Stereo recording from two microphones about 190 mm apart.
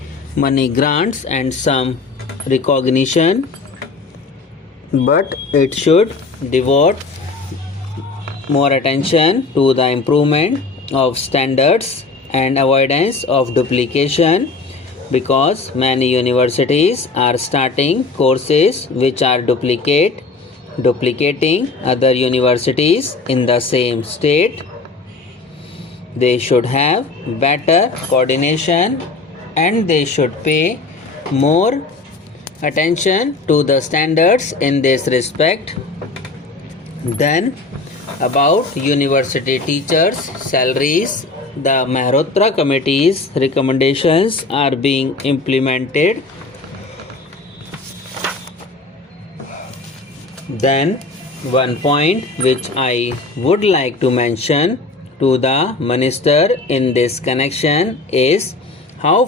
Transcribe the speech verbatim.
money grants and some recognition, but it should devote more attention to the improvement of standards and avoidance of duplication, because many universities are starting courses which are duplicate duplicating other universities in the same state. They should have better coordination and they should pay more attention to the standards in this respect. Then about university teachers' salaries, the Mehrotra Committee's recommendations are being implemented. Then one point which I would like to mention to the minister in this connection is how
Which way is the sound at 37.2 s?
40° left (ahead or behind).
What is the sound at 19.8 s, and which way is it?
Speech, 35° left (ahead or behind).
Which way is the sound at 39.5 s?
45° left (ahead or behind).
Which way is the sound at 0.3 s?
50° left (ahead or behind).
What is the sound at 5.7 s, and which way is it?
Speech, 35° left (ahead or behind).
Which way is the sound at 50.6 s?
35° left (ahead or behind).